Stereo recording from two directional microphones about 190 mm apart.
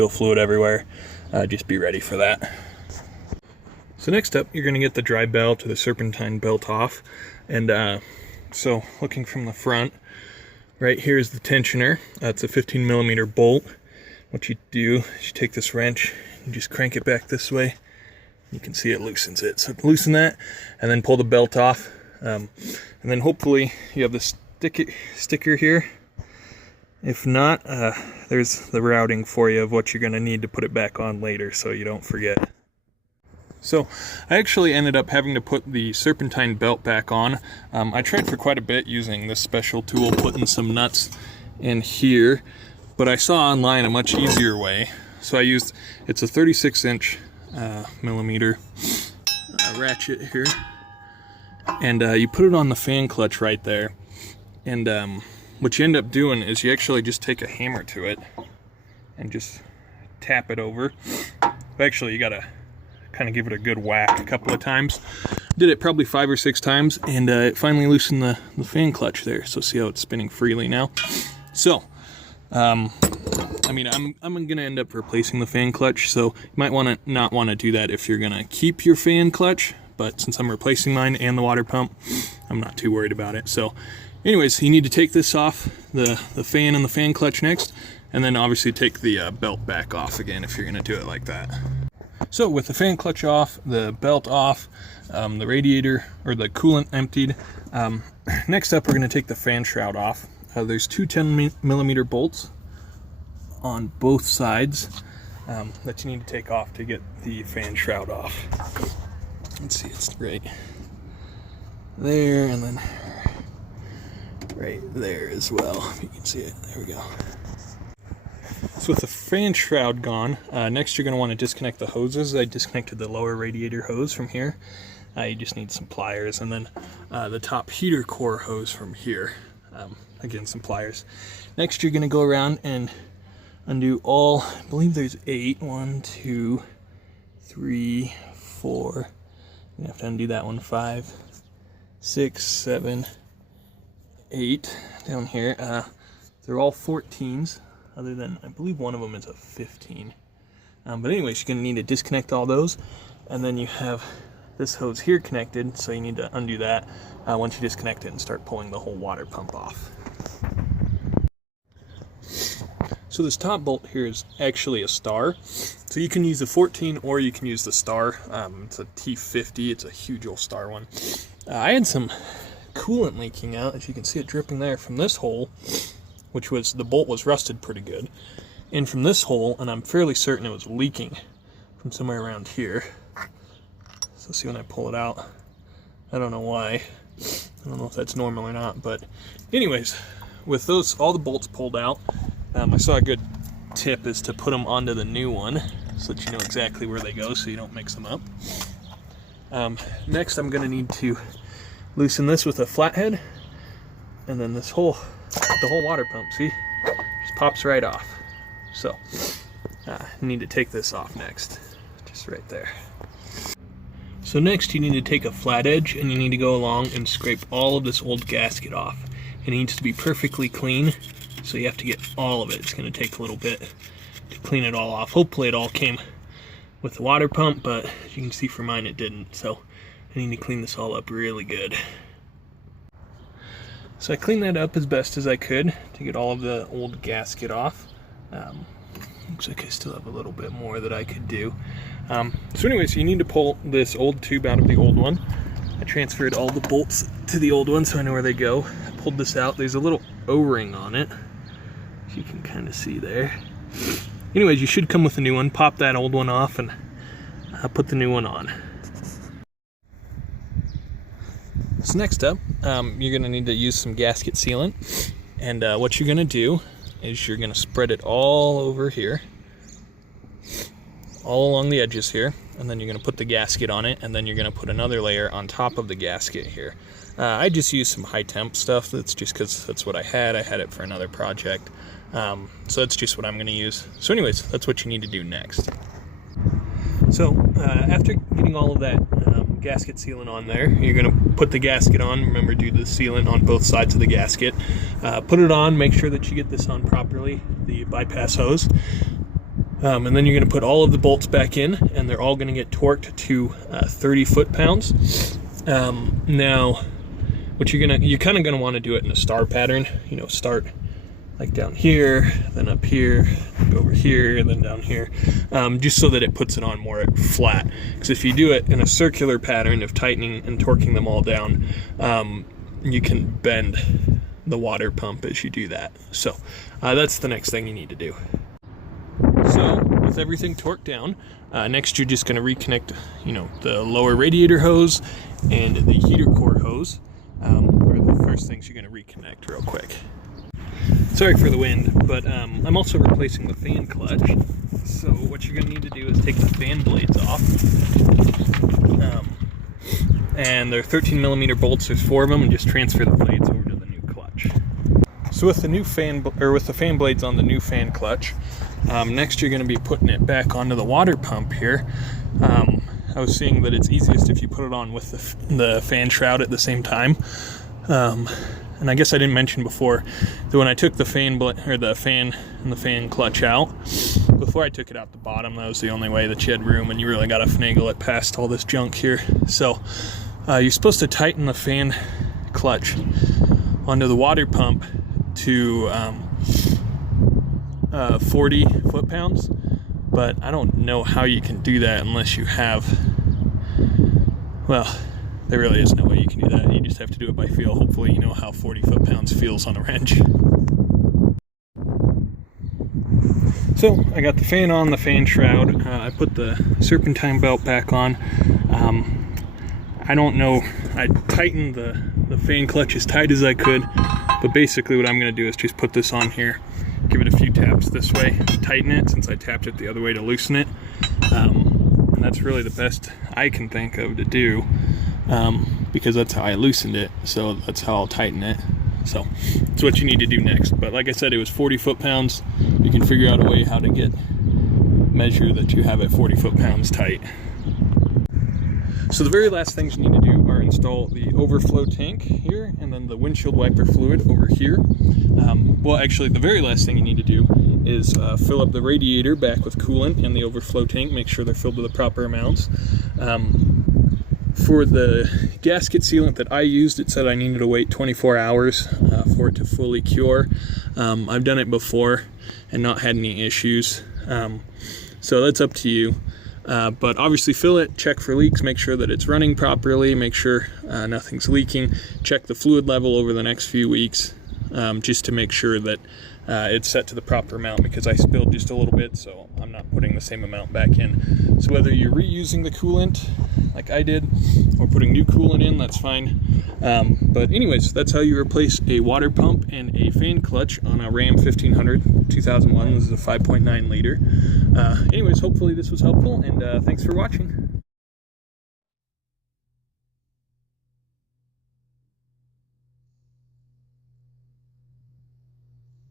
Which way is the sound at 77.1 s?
15° right (ahead or behind).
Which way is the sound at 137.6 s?
5° right (ahead or behind).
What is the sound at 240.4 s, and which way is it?
Speech, 10° left (ahead or behind).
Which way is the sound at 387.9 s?
15° right (ahead or behind).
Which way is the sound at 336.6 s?
45° right (ahead or behind).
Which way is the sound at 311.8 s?
5° right (ahead or behind).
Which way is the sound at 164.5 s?
90° right.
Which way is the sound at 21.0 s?
10° left (ahead or behind).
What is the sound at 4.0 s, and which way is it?
Speech, 5° left (ahead or behind).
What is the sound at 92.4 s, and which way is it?
Speech, centre (ahead or behind).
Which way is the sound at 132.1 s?
10° right (ahead or behind).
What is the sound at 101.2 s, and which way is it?
Speech, 20° left (ahead or behind).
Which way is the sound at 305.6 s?
15° right (ahead or behind).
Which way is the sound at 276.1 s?
10° right (ahead or behind).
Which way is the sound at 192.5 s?
25° right (ahead or behind).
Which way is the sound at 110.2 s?
35° right (ahead or behind).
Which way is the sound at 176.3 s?
15° right (ahead or behind).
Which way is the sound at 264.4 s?
10° right (ahead or behind).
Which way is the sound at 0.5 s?
30° right (ahead or behind).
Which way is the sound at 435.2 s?
30° left (ahead or behind).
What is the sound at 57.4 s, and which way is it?
Speech, 5° left (ahead or behind).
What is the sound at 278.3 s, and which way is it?
Speech, 15° right (ahead or behind).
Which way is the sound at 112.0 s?
40° right (ahead or behind).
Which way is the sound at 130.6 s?
20° right (ahead or behind).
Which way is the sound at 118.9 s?
15° right (ahead or behind).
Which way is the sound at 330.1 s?
20° right (ahead or behind).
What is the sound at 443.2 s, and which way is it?
Speech, 20° right (ahead or behind).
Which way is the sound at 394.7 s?
20° right (ahead or behind).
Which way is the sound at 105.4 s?
25° left (ahead or behind).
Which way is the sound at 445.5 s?
35° right (ahead or behind).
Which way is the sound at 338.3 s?
50° right (ahead or behind).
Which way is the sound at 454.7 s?
10° right (ahead or behind).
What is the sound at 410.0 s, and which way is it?
Speech, 5° left (ahead or behind).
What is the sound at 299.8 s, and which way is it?
Speech, centre (ahead or behind).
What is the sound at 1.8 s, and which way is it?
Speech, 10° right (ahead or behind).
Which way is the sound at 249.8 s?
10° left (ahead or behind).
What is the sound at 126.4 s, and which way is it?
Speech, 25° right (ahead or behind).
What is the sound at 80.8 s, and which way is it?
Speech, 10° right (ahead or behind).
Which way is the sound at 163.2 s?
5° right (ahead or behind).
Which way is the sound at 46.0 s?
10° right (ahead or behind).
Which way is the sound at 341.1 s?
10° left (ahead or behind).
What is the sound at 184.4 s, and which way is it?
Speech, 10° right (ahead or behind).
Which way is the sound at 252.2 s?
10° left (ahead or behind).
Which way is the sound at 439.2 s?
10° right (ahead or behind).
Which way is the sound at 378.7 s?
15° right (ahead or behind).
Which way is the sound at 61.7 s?
5° left (ahead or behind).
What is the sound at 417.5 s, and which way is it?
Speech, 5° left (ahead or behind).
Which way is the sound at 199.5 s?
30° right (ahead or behind).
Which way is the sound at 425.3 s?
30° left (ahead or behind).